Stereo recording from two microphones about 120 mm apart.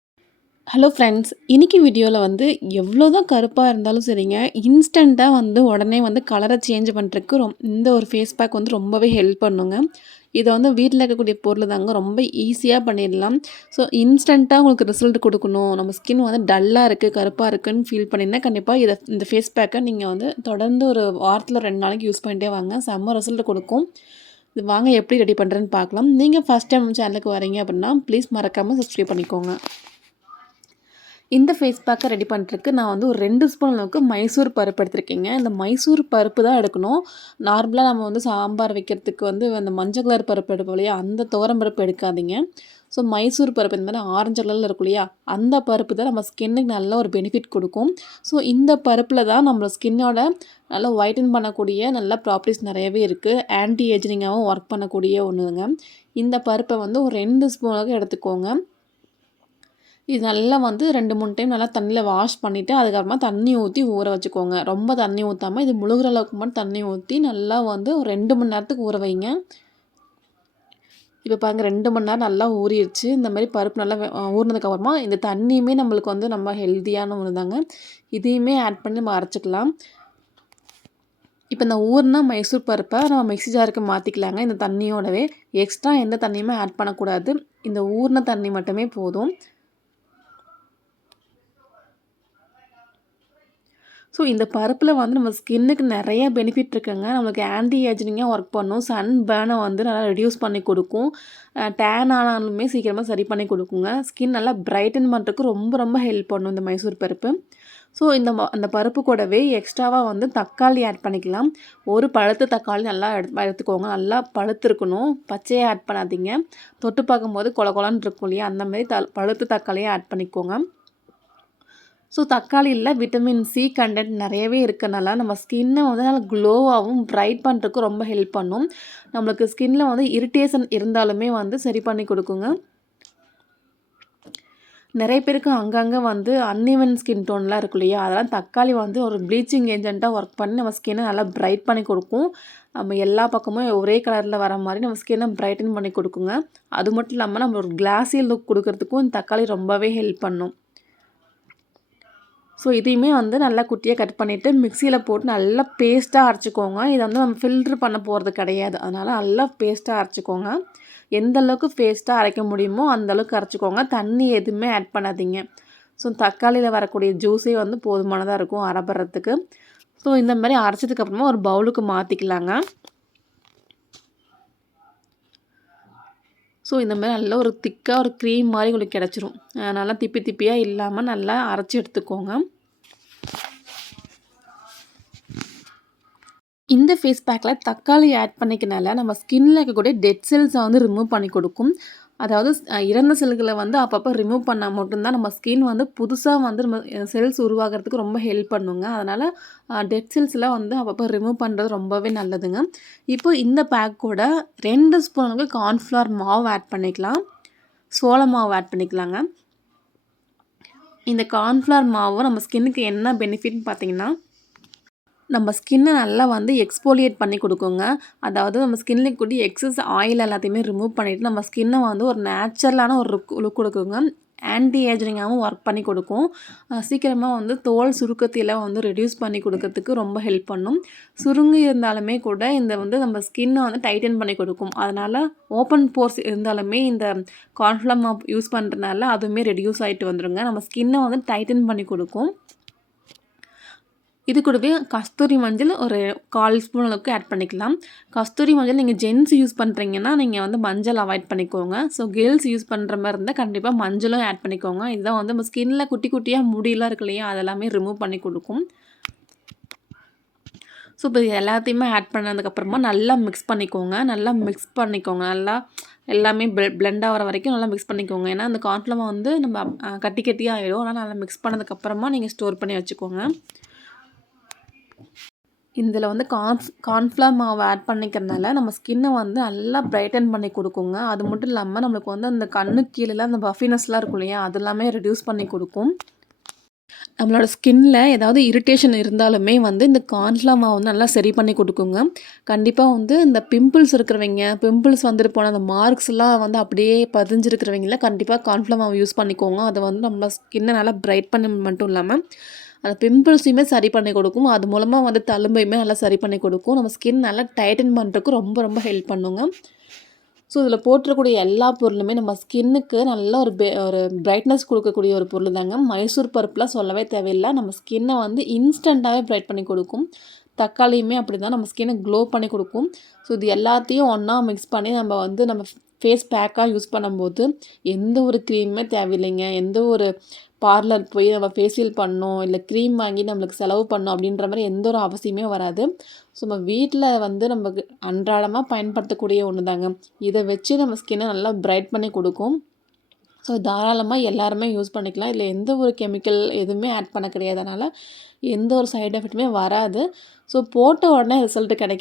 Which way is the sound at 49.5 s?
45° left (ahead or behind).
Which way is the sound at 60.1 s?
45° left (ahead or behind).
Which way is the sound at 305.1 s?
90° left.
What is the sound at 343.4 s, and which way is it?
A woman's voice, 40° left (ahead or behind).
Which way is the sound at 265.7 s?
5° right (ahead or behind).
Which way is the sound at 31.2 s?
25° left (ahead or behind).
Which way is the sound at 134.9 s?
20° left (ahead or behind).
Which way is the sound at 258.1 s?
10° left (ahead or behind).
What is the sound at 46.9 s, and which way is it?
Speech, 35° left (ahead or behind).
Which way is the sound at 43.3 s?
40° left (ahead or behind).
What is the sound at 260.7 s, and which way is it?
A woman's voice, 5° left (ahead or behind).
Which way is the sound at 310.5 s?
35° left (ahead or behind).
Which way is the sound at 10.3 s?
75° left (ahead or behind).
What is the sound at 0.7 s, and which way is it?
Speech, 60° left (ahead or behind).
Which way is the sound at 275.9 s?
20° left (ahead or behind).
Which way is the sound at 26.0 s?
65° left (ahead or behind).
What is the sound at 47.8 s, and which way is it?
Speech, 35° left (ahead or behind).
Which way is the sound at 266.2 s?
5° left (ahead or behind).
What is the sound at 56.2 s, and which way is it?
Speech, 40° left (ahead or behind).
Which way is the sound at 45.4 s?
40° left (ahead or behind).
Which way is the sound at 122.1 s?
5° left (ahead or behind).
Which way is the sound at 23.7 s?
65° left (ahead or behind).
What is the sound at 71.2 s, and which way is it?
A woman's voice, 35° left (ahead or behind).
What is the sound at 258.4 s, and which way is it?
A woman's voice, centre (ahead or behind).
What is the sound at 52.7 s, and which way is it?
Speech, 60° left (ahead or behind).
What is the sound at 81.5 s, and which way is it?
Speech, 25° left (ahead or behind).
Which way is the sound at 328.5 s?
45° left (ahead or behind).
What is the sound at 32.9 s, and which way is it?
A woman's voice, 20° left (ahead or behind).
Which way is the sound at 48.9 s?
60° left (ahead or behind).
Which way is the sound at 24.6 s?
90° left.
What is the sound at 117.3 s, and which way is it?
A woman's voice, 10° left (ahead or behind).